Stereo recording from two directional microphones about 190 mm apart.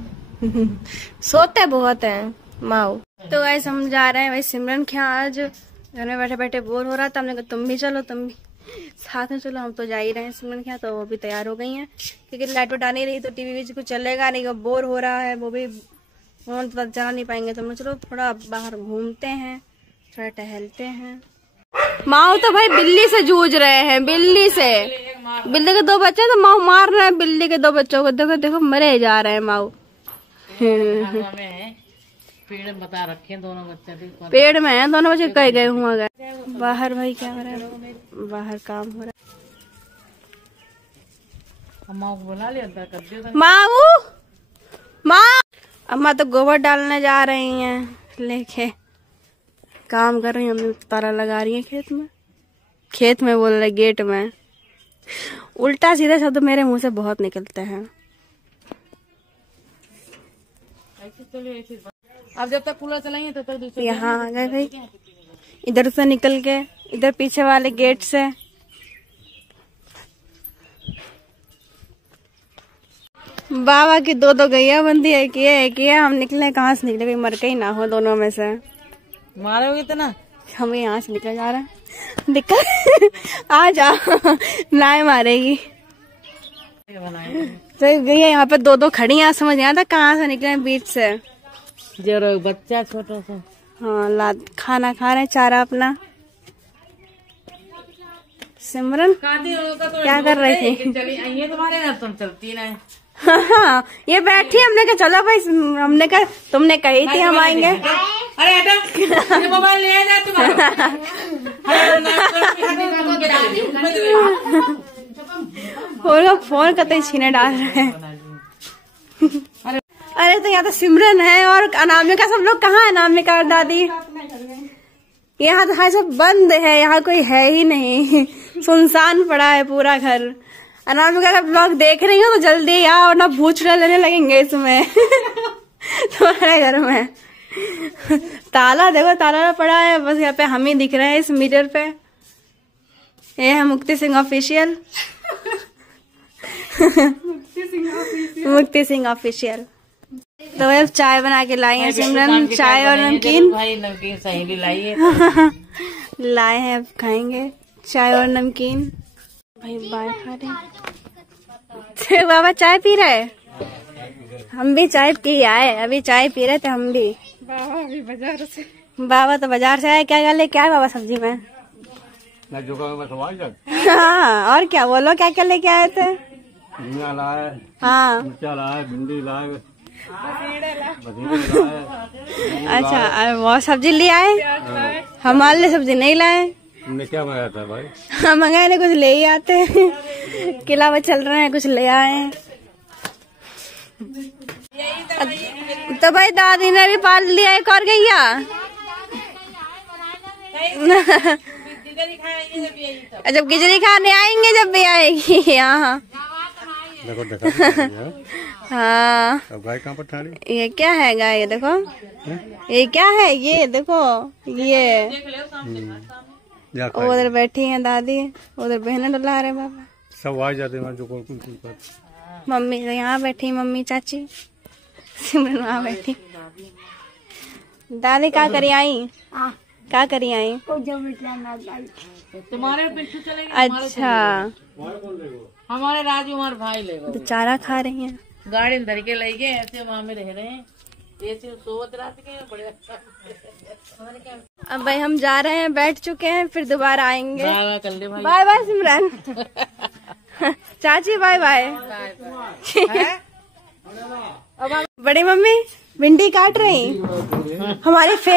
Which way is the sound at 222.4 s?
Centre (ahead or behind).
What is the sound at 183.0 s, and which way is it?
A woman's voice, 5° right (ahead or behind).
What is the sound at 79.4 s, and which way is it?
Speech, 55° left (ahead or behind).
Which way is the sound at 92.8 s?
25° right (ahead or behind).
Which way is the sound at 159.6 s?
Centre (ahead or behind).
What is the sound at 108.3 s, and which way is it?
Speech, centre (ahead or behind).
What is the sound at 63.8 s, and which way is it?
Speech, 10° left (ahead or behind).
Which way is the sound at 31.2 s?
55° left (ahead or behind).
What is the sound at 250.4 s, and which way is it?
Speech, 10° right (ahead or behind).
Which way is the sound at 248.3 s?
5° right (ahead or behind).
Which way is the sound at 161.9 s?
10° left (ahead or behind).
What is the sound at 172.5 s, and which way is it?
A woman's voice, 10° left (ahead or behind).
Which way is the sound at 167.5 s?
40° right (ahead or behind).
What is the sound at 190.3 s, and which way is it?
Speech, 5° left (ahead or behind).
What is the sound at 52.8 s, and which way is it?
Speech, 5° left (ahead or behind).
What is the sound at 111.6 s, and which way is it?
Speech, 5° right (ahead or behind).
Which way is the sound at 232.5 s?
55° left (ahead or behind).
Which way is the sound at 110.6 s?
10° left (ahead or behind).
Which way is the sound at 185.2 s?
5° right (ahead or behind).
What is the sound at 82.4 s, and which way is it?
Speech, 10° right (ahead or behind).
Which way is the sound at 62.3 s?
15° left (ahead or behind).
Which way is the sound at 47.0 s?
Centre (ahead or behind).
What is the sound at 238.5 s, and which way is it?
Speech, 50° right (ahead or behind).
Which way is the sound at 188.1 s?
5° right (ahead or behind).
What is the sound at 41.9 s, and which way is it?
Speech, 45° right (ahead or behind).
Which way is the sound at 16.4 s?
5° right (ahead or behind).